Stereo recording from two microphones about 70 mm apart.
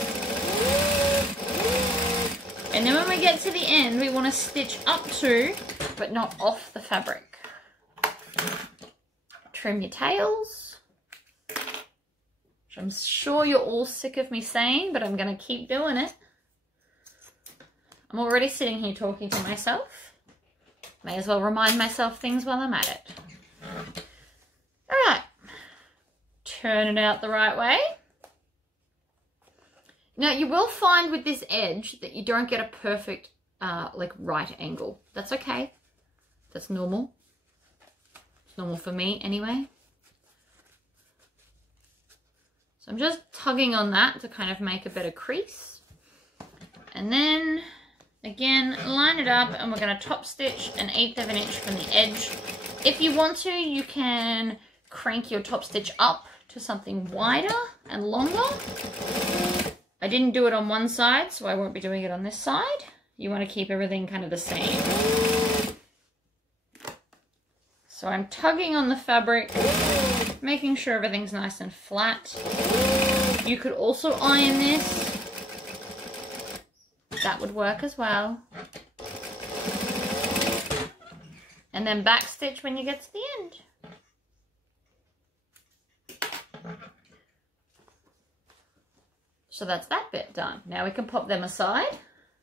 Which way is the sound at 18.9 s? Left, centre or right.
Right.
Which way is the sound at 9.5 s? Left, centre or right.
Right.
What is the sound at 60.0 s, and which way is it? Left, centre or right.
Speech, centre.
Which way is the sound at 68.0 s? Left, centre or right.
Centre.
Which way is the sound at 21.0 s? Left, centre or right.
Centre.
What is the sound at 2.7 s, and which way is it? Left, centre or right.
Speech, centre.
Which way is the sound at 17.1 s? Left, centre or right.
Right.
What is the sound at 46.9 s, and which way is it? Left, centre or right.
Speech, centre.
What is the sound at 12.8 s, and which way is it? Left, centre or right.
Speech, right.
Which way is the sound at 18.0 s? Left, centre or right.
Centre.